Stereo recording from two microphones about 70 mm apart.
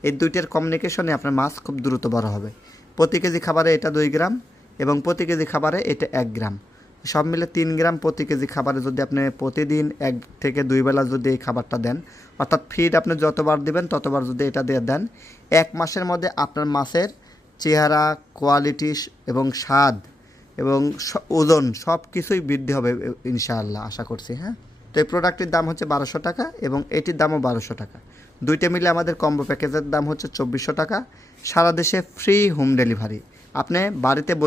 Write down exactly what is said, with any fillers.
এই দুইটার কমিউনিকেশনে আপনার মাছ খুব দ্রুত বড় হবে। প্রতি কেজি খাবারে এটা দুই গ্রাম এবং প্রতি কেজি খাবারে এটা এক গ্রাম, সব মিলে তিন গ্রাম প্রতি কেজি খাবারে যদি আপনি প্রতিদিন এক থেকে দুই বেলা যদি এই খাবারটা দেন, অর্থাৎ ফিড আপনি যতবার দিবেন ততবার যদি এটা দিয়ে দেন, এক মাসের মধ্যে আপনার মাছের চেহারা, কোয়ালিটি এবং স্বাদ এবং ওজন সব কিছুই বৃদ্ধি হবে ইনশাআল্লাহ, আশা করছি। হ্যাঁ, তো এই প্রোডাক্টটির দাম হচ্ছে বারোশো টাকা এবং এটির দামও বারোশো টাকা। দুইটা মিলে আমাদের কম্বো প্যাকেজের দাম হচ্ছে চব্বিশশো টাকা। সারা দেশে ফ্রি হোম ডেলিভারি, আপনি বাড়িতে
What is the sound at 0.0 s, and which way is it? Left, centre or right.
A man's voice, left.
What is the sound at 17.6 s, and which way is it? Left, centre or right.
Speech, left.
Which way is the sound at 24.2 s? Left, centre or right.
Left.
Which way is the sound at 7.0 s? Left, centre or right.
Left.